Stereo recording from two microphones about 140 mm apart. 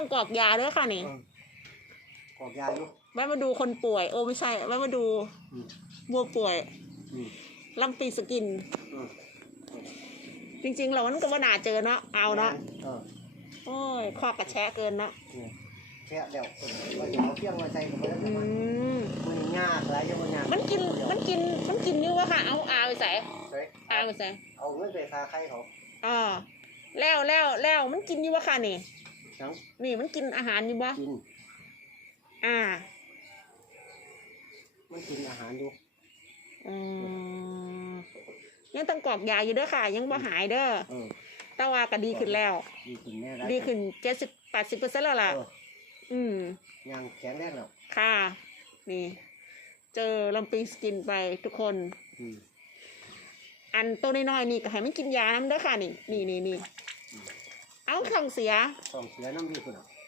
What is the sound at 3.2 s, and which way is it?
A man's voice, 40° left (ahead or behind).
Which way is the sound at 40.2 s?
90° left.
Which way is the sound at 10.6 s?
90° left.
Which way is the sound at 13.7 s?
40° left (ahead or behind).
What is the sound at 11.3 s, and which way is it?
A woman's voice, 90° left.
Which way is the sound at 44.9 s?
90° left.